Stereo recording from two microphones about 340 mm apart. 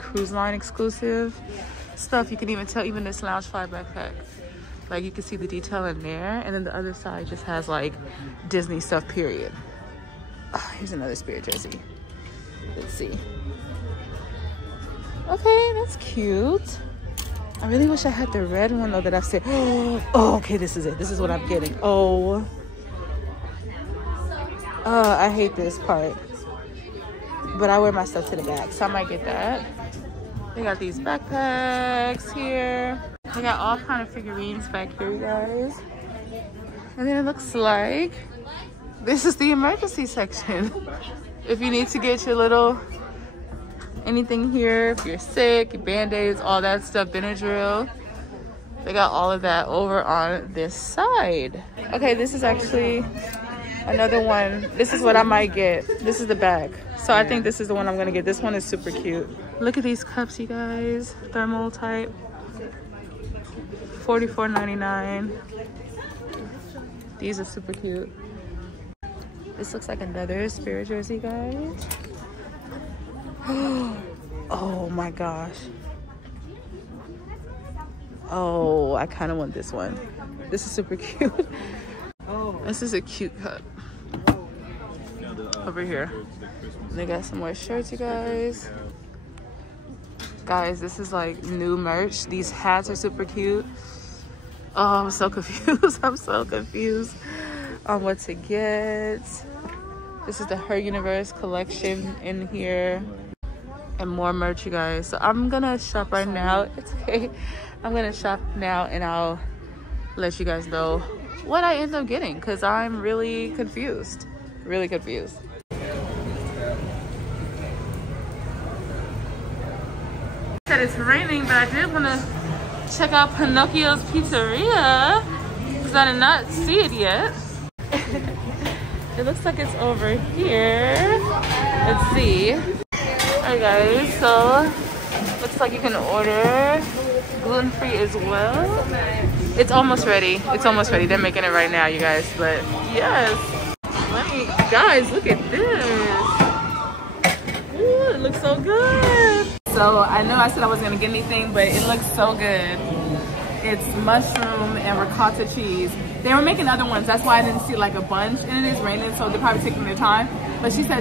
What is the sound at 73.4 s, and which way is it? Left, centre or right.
Speech, centre.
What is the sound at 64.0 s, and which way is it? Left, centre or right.
A woman's voice, centre.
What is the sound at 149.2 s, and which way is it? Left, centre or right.
Speech, centre.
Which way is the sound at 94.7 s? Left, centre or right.
Centre.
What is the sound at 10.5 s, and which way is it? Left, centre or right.
Speech, centre.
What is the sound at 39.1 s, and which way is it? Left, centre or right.
A woman's voice, centre.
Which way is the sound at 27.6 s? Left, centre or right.
Centre.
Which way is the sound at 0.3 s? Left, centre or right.
Centre.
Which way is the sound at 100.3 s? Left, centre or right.
Centre.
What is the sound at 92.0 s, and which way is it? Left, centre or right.
A woman's voice, centre.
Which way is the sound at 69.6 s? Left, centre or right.
Centre.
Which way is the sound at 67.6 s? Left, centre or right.
Centre.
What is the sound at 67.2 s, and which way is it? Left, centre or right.
A woman's voice, centre.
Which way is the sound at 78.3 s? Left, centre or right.
Centre.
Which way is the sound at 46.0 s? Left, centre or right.
Centre.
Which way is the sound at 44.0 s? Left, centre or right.
Centre.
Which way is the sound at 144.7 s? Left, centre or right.
Centre.